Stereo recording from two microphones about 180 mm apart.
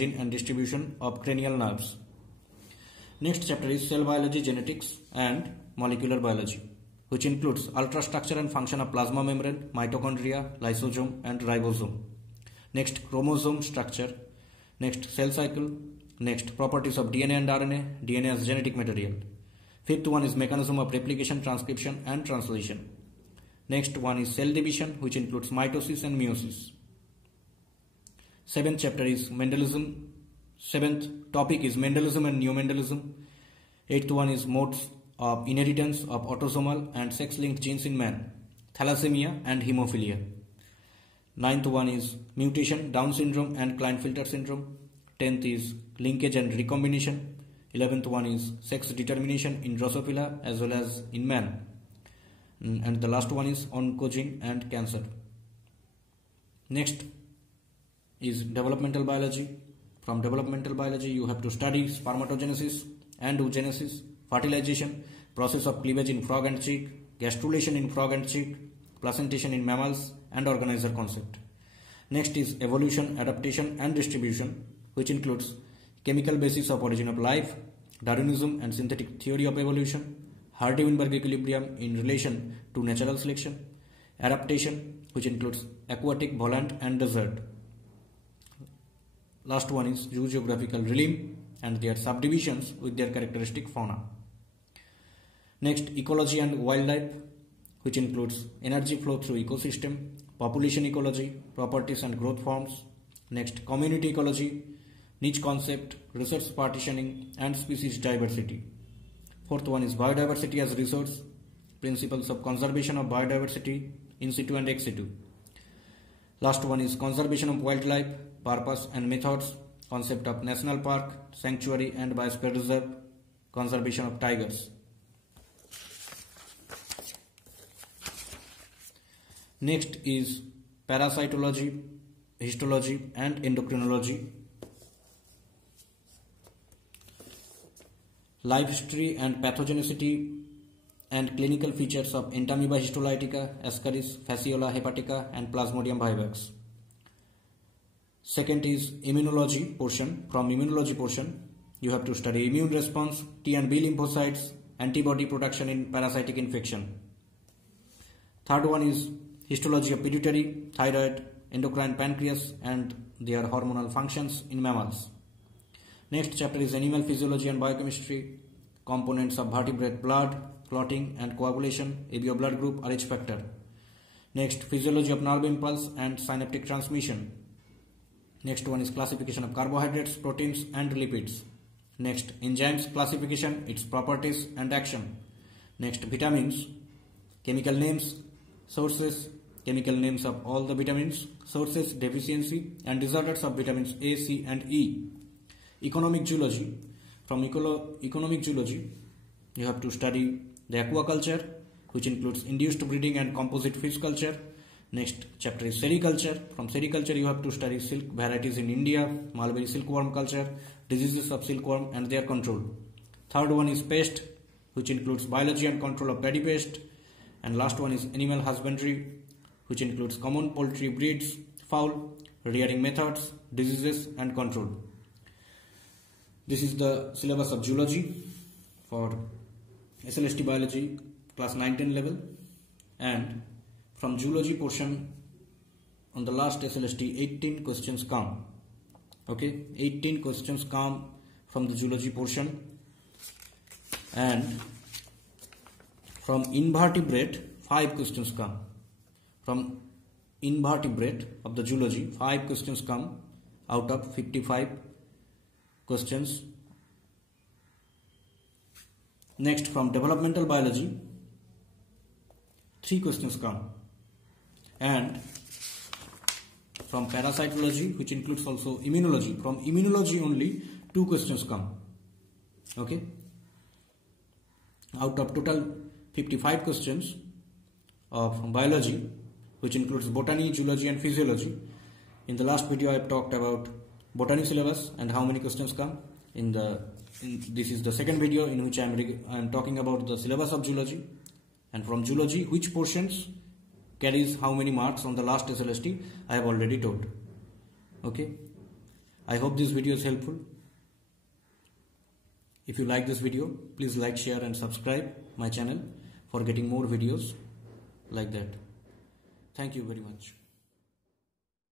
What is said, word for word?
and distribution of cranial nerves. Next chapter is cell biology, genetics and molecular biology, which includes ultrastructure and function of plasma membrane, mitochondria, lysosome and ribosome. Next, chromosome structure. Next, cell cycle. Next, properties of D N A and R N A, D N A as genetic material. Fifth one is mechanism of replication, transcription and translation. Next one is cell division, which includes mitosis and meiosis. Seventh chapter is Mendelism. Seventh topic is Mendelism and Neomendelism. Eighth one is modes of inheritance of autosomal and sex-linked genes in man, thalassemia and hemophilia. Ninth one is mutation, Down syndrome and Klinefelter syndrome. Tenth is linkage and recombination. Eleventh one is sex determination in Drosophila as well as in man. And the last one is oncogene and cancer. Next is developmental biology. From developmental biology you have to study spermatogenesis and oogenesis, fertilization, process of cleavage in frog and chick, gastrulation in frog and chick, placentation in mammals and organizer concept. Next is evolution, adaptation and distribution, which includes chemical basis of origin of life, Darwinism and synthetic theory of evolution, Hardy-Weinberg equilibrium in relation to natural selection, adaptation, which includes aquatic, volant and desert. Last one is zoogeographical realm and their subdivisions with their characteristic fauna. Next, ecology and wildlife, which includes energy flow through ecosystem, population ecology, properties and growth forms. Next, community ecology, niche concept, resource partitioning and species diversity. Fourth one is biodiversity as resource, principles of conservation of biodiversity in situ and ex situ. Last one is conservation of wildlife, purpose and methods, concept of national park, sanctuary and biosphere reserve, conservation of tigers. Next is parasitology, histology and endocrinology, life history and pathogenicity and clinical features of Entamoeba histolytica, Ascaris, Fasciola hepatica and Plasmodium vivax. Second is immunology portion. From immunology portion you have to study immune response, T and B lymphocytes, antibody production in parasitic infection. Third one is histology of pituitary, thyroid, endocrine pancreas and their hormonal functions in mammals. Next chapter is animal physiology and biochemistry, components of vertebrate blood, clotting and coagulation, A B O blood group, R H factor. Next, physiology of nerve impulse and synaptic transmission. Next one is classification of carbohydrates, proteins and lipids. Next, enzymes classification, its properties and action. Next, vitamins, chemical names, sources, chemical names of all the vitamins, sources, deficiency and disorders of vitamins A, C and E. Economic zoology. From eco economic zoology, you have to study the aquaculture, which includes induced breeding and composite fish culture. Next chapter is sericulture. From sericulture, you have to study silk varieties in India, mulberry silkworm culture, diseases of silkworm and their control. Third one is pest, which includes biology and control of paddy pest. And last one is animal husbandry, which includes common poultry breeds, fowl, rearing methods, diseases and control. This is the syllabus of zoology for S L S T biology class nine ten level, and from zoology portion on the last S L S T eighteen questions come. Okay, eighteen questions come from the zoology portion, and from invertebrate five questions come. From invertebrate of the zoology five questions come out of fifty-five questions. Next, from developmental biology three questions come, and from parasitology, which includes also immunology, from immunology only two questions come. Okay, out of total fifty-five questions of biology, which includes botany, zoology and physiology. In the last video I have talked about botany syllabus and how many questions come. In the in, this is the second video in which I am I am talking about the syllabus of zoology, and from zoology which portions carries how many marks on the last S L S T I have already told. Okay, I hope this video is helpful. If you like this video, please like, share and subscribe my channel for getting more videos like that. Thank you very much.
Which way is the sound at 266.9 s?
35° left (ahead or behind).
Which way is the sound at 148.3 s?
30° left (ahead or behind).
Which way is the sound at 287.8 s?
30° left (ahead or behind).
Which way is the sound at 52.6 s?
30° left (ahead or behind).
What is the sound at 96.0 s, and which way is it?
A man's voice, 30° left (ahead or behind).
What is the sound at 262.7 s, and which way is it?
A man's voice, 30° left (ahead or behind).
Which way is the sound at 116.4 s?
30° left (ahead or behind).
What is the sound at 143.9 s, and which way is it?
A man's voice, 30° left (ahead or behind).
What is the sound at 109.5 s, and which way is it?
A man's voice, 30° left (ahead or behind).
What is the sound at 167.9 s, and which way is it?
A man's voice, 30° left (ahead or behind).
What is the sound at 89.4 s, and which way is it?
A man's voice, 30° left (ahead or behind).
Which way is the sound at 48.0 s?
25° left (ahead or behind).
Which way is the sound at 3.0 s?
30° left (ahead or behind).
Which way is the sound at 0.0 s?
25° left (ahead or behind).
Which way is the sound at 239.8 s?
30° left (ahead or behind).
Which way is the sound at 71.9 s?
30° left (ahead or behind).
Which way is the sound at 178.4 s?
30° left (ahead or behind).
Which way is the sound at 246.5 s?
35° left (ahead or behind).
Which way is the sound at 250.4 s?
30° left (ahead or behind).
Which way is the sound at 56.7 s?
30° left (ahead or behind).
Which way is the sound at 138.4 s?
30° left (ahead or behind).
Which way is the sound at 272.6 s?
35° left (ahead or behind).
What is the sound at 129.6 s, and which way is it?
Speech, 25° left (ahead or behind).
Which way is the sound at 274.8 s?
30° left (ahead or behind).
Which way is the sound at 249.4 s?
25° left (ahead or behind).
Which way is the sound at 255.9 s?
30° left (ahead or behind).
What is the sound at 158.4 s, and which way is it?
A man's voice, 30° left (ahead or behind).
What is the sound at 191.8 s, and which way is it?
A man's voice, 30° left (ahead or behind).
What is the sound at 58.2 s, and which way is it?
A man's voice, 30° left (ahead or behind).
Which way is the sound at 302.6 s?
35° left (ahead or behind).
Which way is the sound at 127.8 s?
5° right (ahead or behind).